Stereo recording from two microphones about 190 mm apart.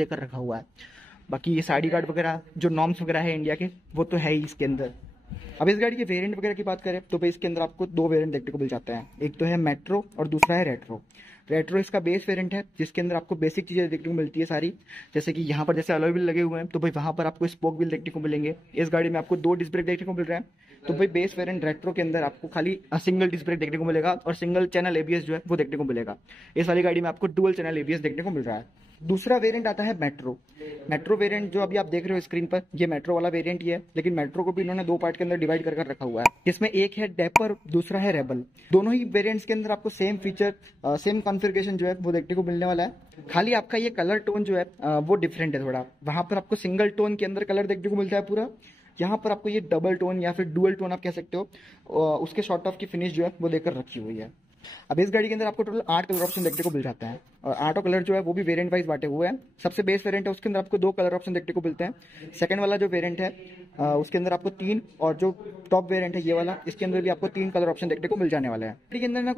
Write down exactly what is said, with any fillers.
लेकर रखा हुआ है। बाकी ये साइड गार्ड वगैरह जो नॉर्म्स वगैरह है इंडिया के वो तो है ही इसके अंदर। अब इस गाड़ी के वेरिएंट वगैरह की बात करें तो भाई इसके अंदर आपको दो वेरिएंट देखने को मिल जाते हैं, एक तो है मेट्रो और दूसरा है रेट्रो। रेट्रो इसका बेस वेरिएंट है जिसके अंदर आपको बेसिक चीज़ें देखने को मिलती है सारी, जैसे कि यहाँ पर जैसे अलॉय व्हील लगे हुए हैं तो भाई वहाँ पर आपको स्पोक व्हील देखने को मिलेंगे। इस गाड़ी में आपको दो डिस्क ब्रेक देखने को मिल रहे हैं। तो भाई बेस वेरिएंट रेट्रो के अंदर आपको खाली सिंगल डिस्क ब्रेक देखने को मिलेगा और सिंगल चैनल एबीएस जो है वो देखने को मिलेगा। इस वाली गाड़ी में आपको डुअल चैनल एबीएस देखने को मिल रहा है। दूसरा वेरिएंट आता है मेट्रो। मेट्रो वेरिएंट जो अभी आप देख रहे हो स्क्रीन पर, ये मेट्रो वाला वेरिएंट ही है, लेकिन मेट्रो को भी इन्होंने दो पार्ट के अंदर डिवाइड कर कर रखा हुआ है, जिसमें एक है डेपर, दूसरा है रेबल। दोनों ही वेरिएंट्स के अंदर आपको सेम फीचर, सेम कॉन्फ़िगरेशन जो है वो देखने को मिलने वाला है। खाली आपका ये कलर टोन जो है आ, वो डिफरेंट है थोड़ा। वहां पर आपको सिंगल टोन के अंदर कलर देखने को मिलता है पूरा, यहाँ पर आपको ये डबल टोन या फिर डुअल टोन आप कह सकते हो, उसके शॉर्ट ऑफ की फिनिश जो है वो देकर रखी हुई है। अब इस गाड़ी के अंदर आपको टोटल आठ कलर ऑप्शन देखने को मिल जाता है और आठों कलर जो है वो भी वेरिएंट वाइज बांटे हुए हैं। सबसे बेस वेरिएंट है उसके अंदर आपको दो कलर ऑप्शन देखने को मिलते हैं। सेकंड वाला जो वेरिएंट है उसके अंदर आपको तीन, और जो टॉप वेरिएंट है ये वाला, इसके अंदर भी आपको तीन कलर ऑप्शन देखने को मिल जाने वाले हैं। गाड़ी के अंदर ना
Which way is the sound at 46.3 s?
10° left (ahead or behind).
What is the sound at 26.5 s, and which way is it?
A man's voice, 5° right (ahead or behind).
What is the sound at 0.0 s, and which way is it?
A man's voice, 5° right (ahead or behind).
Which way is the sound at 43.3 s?
5° left (ahead or behind).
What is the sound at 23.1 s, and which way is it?
A man's voice, centre (ahead or behind).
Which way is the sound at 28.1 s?
20° left (ahead or behind).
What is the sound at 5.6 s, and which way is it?
A man's voice, 10° left (ahead or behind).